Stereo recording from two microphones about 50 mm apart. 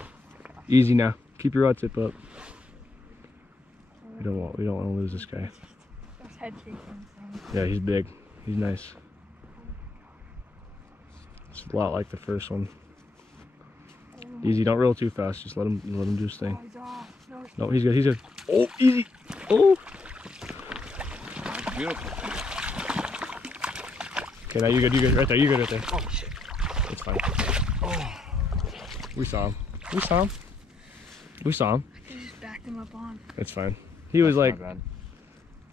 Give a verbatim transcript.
Easy now. Keep your rod tip up. We don't want we don't want to lose this guy. There's head shaking. Yeah, he's big. He's nice. It's a lot like the first one. Easy, don't roll too fast. Just let him let him do his thing. No, he's good. He's good. Oh, easy. Oh. Beautiful. Okay, now you're good. You're good. Right there. You're good right there. Oh shit. It's fine. Oh. We saw him. We saw him. We saw him. I could just back him up on. It's fine. He was That's like.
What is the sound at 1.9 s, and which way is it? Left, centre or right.
Speech, right.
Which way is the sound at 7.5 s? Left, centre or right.
Right.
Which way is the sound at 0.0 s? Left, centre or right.
Right.